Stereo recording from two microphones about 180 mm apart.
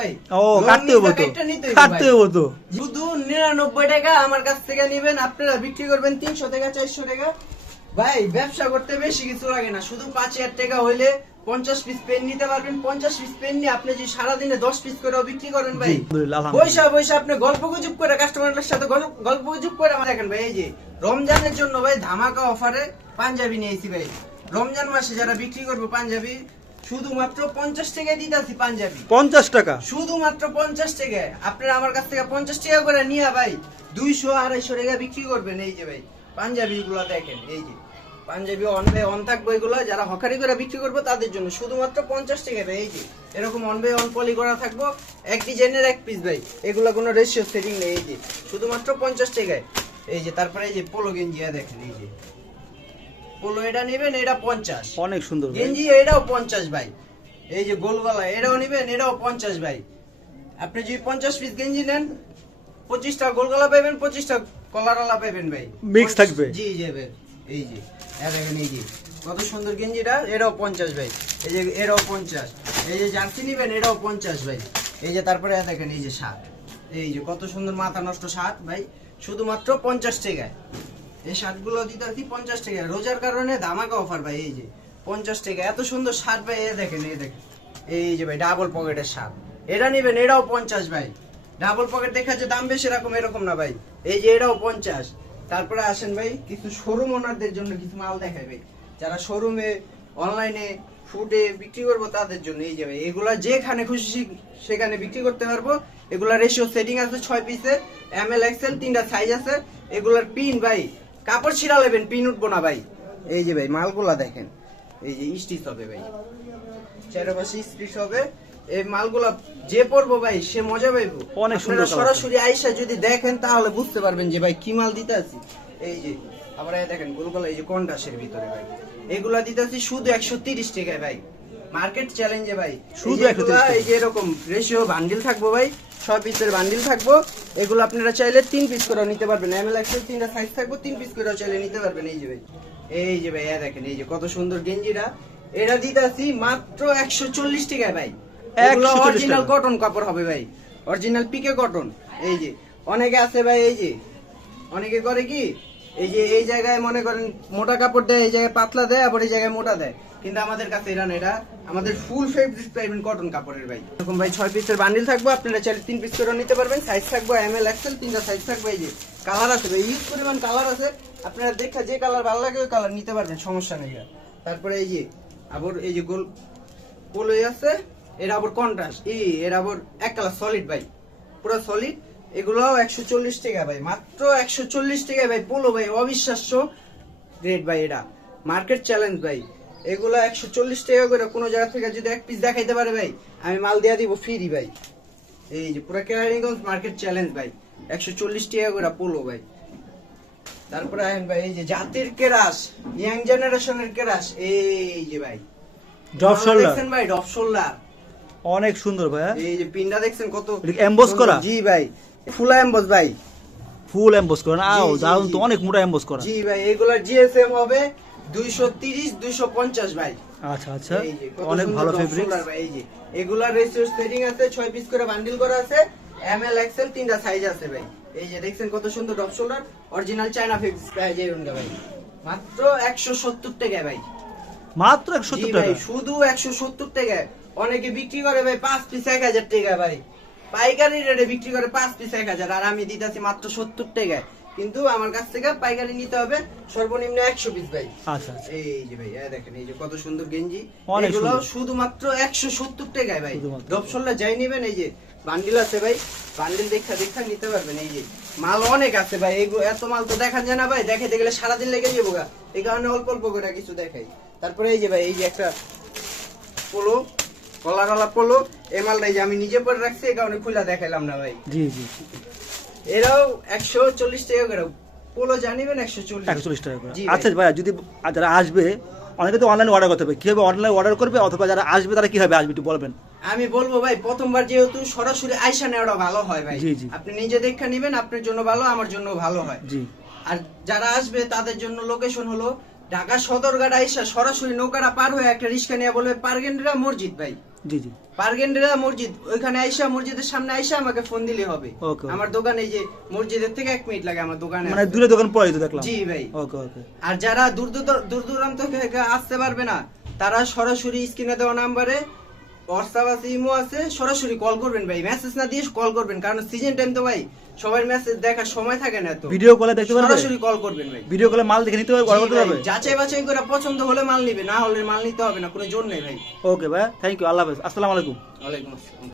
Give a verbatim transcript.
ও কাটতে হতো কাটতে হতো শুধু নিরানব্বই টাকা আমার কাছ থেকে নেবেন, আপনারা বিক্রি করবেন তিনশো টাকা চারশো টাকা। ভাই ব্যবসা করতে বেশি কিছু লাগে না, শুধু পাঁচ হাজার টাকা হইলে পঞ্চাশ পিস পেন নিতে পারবেন। পঞ্চাশ পিস পেন নিয়ে আপনি যদি সারাদিনে দশ পিস করে বিক্রি করেন ভাই, পয়সা পয়সা আপনি গল্প গুজব করে কাস্টমারের সাথে গল্প গুজব করে দেখেন ভাই। এই যে রমজানের জন্য ভাই ধামাকা অফারে পাঞ্জাবি নিয়েছি ভাই। রমজান মাসে যারা বিক্রি করবো পাঞ্জাবি শুধুমাত্র পঞ্চাশ টাকায় দিতেছি পাঞ্জাবি। পঞ্চাশ টাকা শুধুমাত্র পঞ্চাশ টাকায় আপনারা আমার কাছ থেকে পঞ্চাশ টাকা করে নিয়ে ভাই দুইশো আড়াইশো টাকা বিক্রি করবেন। এই যে ভাই পাঞ্জাবি গুলা দেখেন, এই যে পাঞ্জাবি অনবে অন থাকবে এগুলো যারা হকারি করে বিক্রি করবো তাদের জন্য শুধুমাত্র পঞ্চাশ টাকা ভাই। এই যে এরকম অনবে অন পলি করা থাকবো, এক ডিজাইনের এক পিস ভাই, এগুলা কোনো রেশিও সেটিং নেই। এই যে শুধুমাত্র পঞ্চাশ টাকায়। এই যে তারপরে এই যে পোলো গেঞ্জিয়া দেখেন, এই যে পোলো এটা নেবেন, এটা পঞ্চাশ, অনেক সুন্দর গেঞ্জি, এটাও পঞ্চাশ ভাই। এই যে গোলগলা এটাও নেবেন, এটাও পঞ্চাশ ভাই। আপনি যদি পঞ্চাশ পিস গেঞ্জি নেন পঁচিশটা গোলগলা পাইবেন, পঁচিশটা কলারওয়ালা পাইবেন ভাই, মিক্স থাকবে। জি জি ভাই। এই যে দেখেন, এই যে কত সুন্দর গেঞ্জিটা, এটাও পঞ্চাশ ভাই। এই যে এটাও পঞ্চাশ। এই যে জার্সি নেবেন, এটাও পঞ্চাশ ভাই। এই যে তারপরে দেখেন এই যে শার্ট, এই যে কত সুন্দর মাথা নষ্ট শার্ট ভাই, শুধুমাত্র পঞ্চাশ টাকায়। এই শার্ট গুলো দিতে পঞ্চাশ টাকা, রোজার কারণে ধামাকা অফার ভাই। এই যে পঞ্চাশ টাকা এত সুন্দর শার্ট ভাই। এই দেখেন, এই দেখেন এই যে ভাই ডাবল পকেটের শার্ট, এটা নেবেন, এটাও পঞ্চাশ ভাই। ডাবল পকেট দেখা যাচ্ছে দাম বেশি এরকম এরকম না ভাই। এই যে এটাও পঞ্চাশ। তারপরে আসেন ভাই কিছু শোরুম ওনারদের জন্য কিছু মাল দেখাই ভাই, যারা শোরুমে অনলাইনে ফুটে বিক্রি করবো তাদের জন্য। এই যে ভাই এগুলা যেখানে খুশি সেখানে বিক্রি করতে পারবো। এগুলা রেশিও সেটিং আছে ছয় পিসের, এম এল এক্সেল তিনটা সাইজ আছে। এগুলার পিন ভাই কাপড় ছিঁড়া নেবেন, পিন উঠবো না ভাই। এই যে ভাই মালগুলা দেখেন, এই যে স্টিচ হবে ভাই, চারপাশে স্টিচ হবে। এই মালগুলা যে পরবো ভাই সে মজা পাইবো। আপনারা সরাসরি আইসা যদি দেখেন তাহলে বুঝতে পারবেন যে ভাই কি মাল দিতে আছি। এই যে আবার দেখেন গোলগলা, এই যে কন্টাসের ভিতরে ভাই এগুলা দিতে আছি শুধু একশো তিরিশ টাকায় ভাই, মার্কেট চ্যালেঞ্জে ভাই। শুধু এই যে এরকম রেশিও বান্ডিল থাকবো ভাই, ছয় পিসের বান্ডিল থাকবো। এগুলো আপনারা চাইলে তিন পিস করে নিতে পারবেন, এম এল এক্সেল তিনটা সাইজ থাকবো, তিন পিস করে চাইলে নিতে পারবেন। এই যে ভাই, এই যে ভাই দেখেন এই যে কত সুন্দর গেঞ্জিটা, এটা দিতে আছি মাত্র একশো চল্লিশ টাকায় ভাই। অরিজিনাল কটন কাপড় হবে ভাই, অরিজিনাল পিকে কটন। এই যে অনেকে আছে ভাই, এই যে অনেকে করে কি এই যে এই জায়গায় মনে করেন মোটা কাপড় দেয়, এই জায়গায় পাতলা দেয়, আবার এই জায়গায় মোটা দেয়, কিন্তু আমাদের কাছে এটা না, এটা আমাদের ফুল ফেব্রিক পাইবেন কটন কাপড়ের ভাই। এরকম ভাই ছয় পিসের বান্ডিল থাকবো, আপনারা চাইলে তিন পিস করে নিতে পারবেন। সাইজ থাকবো এম এল এক্সেল তিনটা সাইজ থাকবে। এই যে কালার আছে ভাই, ইউজ পরিমাণ কালার আছে, আপনারা দেখা যে কালার ভালো লাগে ওই কালার নিতে পারবেন, সমস্যা নেই। তারপরে এই যে আবার এই যে গোল পোলোই আছে, এটা আবার কন্ট্রাস্ট ই এটা আবার এক কালার সলিড ভাই, পুরো সলিড। এগুলো একশো চল্লিশ টাকা ভাই, মাত্র একশো চল্লিশ টাকা ভাই। পোলো ভাই অবিশ্বাস্য রেট ভাই, এটা মার্কেট চ্যালেঞ্জ ভাই। এগুলো একশো চল্লিশ টাকা করে কোনো জায়গা থেকে যদি এক পিস দেখাইতে পারে ভাই, আমি মাল দিয়ে দিব ফ্রি ভাই। এই যে পুরো কেরানীগঞ্জ মার্কেট চ্যালেঞ্জ ভাই, একশো চল্লিশ টাকা করে পোলো ভাই। তারপরে আহেন ভাই এই যে জাতির কেরাস, ইয়াং জেনারেশনের কেরাস, এই যে ভাই ডপ শোল্ডার দেখছেন ভাই, ডপ শোল্ডার অনেক সুন্দর ভাই। এই যে পিনটা দেখছেন কত এমবস করা, জি ভাই ফুল এমবস ভাই, ফুল এমবস করা না, আও দারুন তো, অনেক মোটা এমবস করা। জি ভাই এগুলা জিএসএম হবে দুইশো তিরিশ দুইশো পঞ্চাশ ভাই। আচ্ছা আচ্ছা, অনেক ভালো ফেব্রিক ভাই। এই যে এগুলা রেশিও সেটিং আছে, ছয় পিস করে বান্ডিল করা আছে, এম এল এক্সএল তিনটা সাইজ আছে ভাই। এই যে দেখছেন কত সুন্দর depth shoulder, original China fabric price এই রুনটা ভাই মাত্র একশো সত্তর টাকা ভাই, মাত্র একশো সত্তর টাকা, শুধু একশো সত্তর টাকা। অনেকে বিক্রি করে ভাই পাঁচ পিস এক হাজার টাকা ভাই, পাইকারি রেটে বিক্রি করে পাঁচ পিস এক হাজার, আর আমি দিতেছি মাত্র সত্তর টাকায়। কিন্তু আমার কাছ থেকে পাইকারি নিতে হবে সর্বনিম্ন একশো পিস ভাই। আচ্ছা এই যে ভাই দেখেন এই যে কত সুন্দর গেঞ্জি, এগুলো শুধুমাত্র একশো সত্তর টাকায় ভাই। ডপ শোল্ডার যাই নেবেন, এই যে বান্ডিল আছে ভাই, বান্ডিল দেখা দেখা নিতে পারবেন। এই যে মাল অনেক আছে ভাই, এগুলো এত মাল তো দেখান যায় না ভাই, দেখাইতে গেলে সারাদিন লেগে যাবো গা, এই কারণে অল্প অল্প করে কিছু দেখাই। তারপরে এই যে ভাই এই যে একটা পোলো, কলারওয়ালা পোলো, এই মালটা যে আমি নিজে পরে রাখছি, এই কারণে খুলে দেখাইলাম না ভাই। জি জি, এরাও একশো চল্লিশ টাকা করে পোলো জানিবেন, একশো চল্লিশ টাকা করে। আচ্ছা ভাই, যদি যারা আসবে, অনেকে তো অনলাইনে অর্ডার করতে হবে, কিভাবে অনলাইনে অর্ডার করবে, অথবা যারা আসবে তারা কিভাবে আসবে একটু বলবেন। আমি বলবো ভাই প্রথমবার যেহেতু সরাসরি আইসা নেওয়াটা ভালো হয় ভাই, আপনি নিজে দেখে নেবেন, আপনার জন্য ভালো, আমার জন্য ভালো হয়। জি, আর যারা আসবে তাদের জন্য লোকেশন হলো ঢাকা সদরঘাট আইসা সরাসরি নৌকাটা পার হয়ে একটা রিক্সা নিয়ে বলবে পারগেন্ডরা মসজিদ ভাই। জি জি, পারগেন্ডরা মসজিদ, ওইখানে আইসা মসজিদের সামনে আইসা আমাকে ফোন দিলে হবে। আমার দোকান এই যে মসজিদের থেকে এক মিনিট লাগে আমার দোকানে, মানে দূরে দোকান পড়ে তো দেখলাম। জি ভাই, ওকে ওকে। আর যারা দূর দূর দূরান্ত থেকে আসতে পারবে না, তারা সরাসরি স্ক্রিনে দেওয়া নাম্বারে হোয়াটসঅ্যাপ আছে, ইমো আছে, সরাসরি কল করবেন ভাই, মেসেজ না দিয়ে কল করবেন, কারণ সিজন টাইম তো ভাই সবার মেসেজ দেখার সময় থাকে না, তো ভিডিও কলে দেখতে পারবেন, সরাসরি কল করবেন ভাই, ভিডিও কলে মাল দেখে নিতে হবে, অর্ডার করতে হবে, যাচাই বাছাই করে পছন্দ হলে মাল নিবে, না হলে মাল নিতে হবে না, কোনো জোর নেই ভাই। ওকে ভাই, থ্যাংক ইউ, আল্লাহ হাফেজ, আসসালামু আলাইকুম। ওয়ালাইকুম আসসালাম।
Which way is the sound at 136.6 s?
20° right (ahead or behind).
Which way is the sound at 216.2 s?
15° left (ahead or behind).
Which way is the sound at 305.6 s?
Centre (ahead or behind).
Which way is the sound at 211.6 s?
15° left (ahead or behind).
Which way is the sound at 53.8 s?
Centre (ahead or behind).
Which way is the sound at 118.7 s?
5° left (ahead or behind).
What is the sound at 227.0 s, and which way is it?
Speech, centre (ahead or behind).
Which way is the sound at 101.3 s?
10° left (ahead or behind).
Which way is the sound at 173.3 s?
15° right (ahead or behind).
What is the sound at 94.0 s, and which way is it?
A man's voice, 5° left (ahead or behind).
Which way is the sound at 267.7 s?
5° left (ahead or behind).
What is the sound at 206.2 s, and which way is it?
Speech, centre (ahead or behind).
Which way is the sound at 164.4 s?
10° right (ahead or behind).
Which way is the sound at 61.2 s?
5° left (ahead or behind).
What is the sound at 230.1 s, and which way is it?
A man's voice, 5° left (ahead or behind).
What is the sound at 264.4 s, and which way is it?
Speech, 20° right (ahead or behind).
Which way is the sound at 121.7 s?
10° left (ahead or behind).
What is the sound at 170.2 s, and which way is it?
Speech, 25° right (ahead or behind).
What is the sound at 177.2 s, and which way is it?
Speech, 5° left (ahead or behind).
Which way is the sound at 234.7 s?
Centre (ahead or behind).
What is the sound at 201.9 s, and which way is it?
Speech, 10° right (ahead or behind).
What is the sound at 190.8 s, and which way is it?
Speech, centre (ahead or behind).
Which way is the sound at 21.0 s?
Centre (ahead or behind).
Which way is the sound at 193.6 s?
20° left (ahead or behind).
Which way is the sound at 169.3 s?
Centre (ahead or behind).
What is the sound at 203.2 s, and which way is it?
Speech, centre (ahead or behind).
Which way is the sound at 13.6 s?
5° left (ahead or behind).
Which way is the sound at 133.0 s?
Centre (ahead or behind).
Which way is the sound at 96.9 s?
Centre (ahead or behind).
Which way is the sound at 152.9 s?
20° left (ahead or behind).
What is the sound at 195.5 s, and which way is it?
Speech, centre (ahead or behind).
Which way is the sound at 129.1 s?
5° left (ahead or behind).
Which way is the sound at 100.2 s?
5° right (ahead or behind).